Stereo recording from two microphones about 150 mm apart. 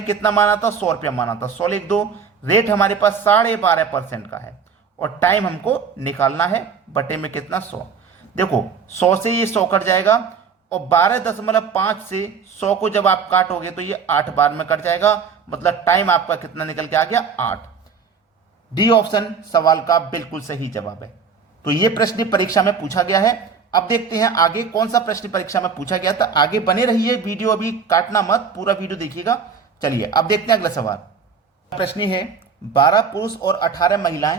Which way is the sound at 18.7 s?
30° left (ahead or behind).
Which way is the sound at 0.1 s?
15° left (ahead or behind).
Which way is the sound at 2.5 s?
15° left (ahead or behind).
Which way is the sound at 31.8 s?
35° left (ahead or behind).